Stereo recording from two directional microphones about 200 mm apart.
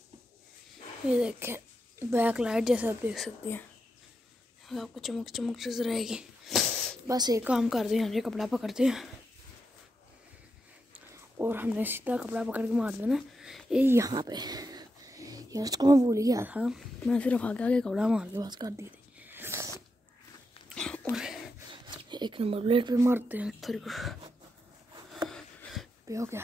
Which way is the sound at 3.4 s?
10° left (ahead or behind).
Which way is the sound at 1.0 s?
5° right (ahead or behind).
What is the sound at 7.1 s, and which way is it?
Speech, 20° right (ahead or behind).